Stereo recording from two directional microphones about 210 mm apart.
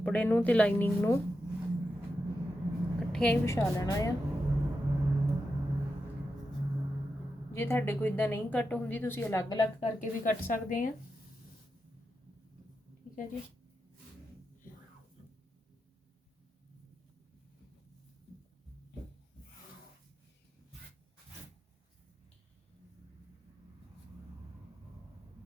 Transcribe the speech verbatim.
ਕੱਪੜੇ ਨੂੰ ਤੇ ਲਾਈਨਿੰਗ ਨੂੰ ਇਕੱਠਿਆਂ ਹੀ ਵਿਛਾ ਲੈਣਾ ਆ। ਜੇ ਤੁਹਾਡੇ ਕੋਲ ਇਦਾਂ ਨਹੀਂ ਕੱਟ ਹੁੰਦੀ ਤੁਸੀਂ ਅਲੱਗ-ਅਲੱਗ ਕਰਕੇ ਵੀ ਕੱਟ ਸਕਦੇ ਆ। ਠੀਕ ਹੈ ਜੀ।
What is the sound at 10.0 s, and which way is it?
A woman's voice, 40° left (ahead or behind).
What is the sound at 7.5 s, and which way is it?
A woman's voice, 10° left (ahead or behind).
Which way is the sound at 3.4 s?
15° left (ahead or behind).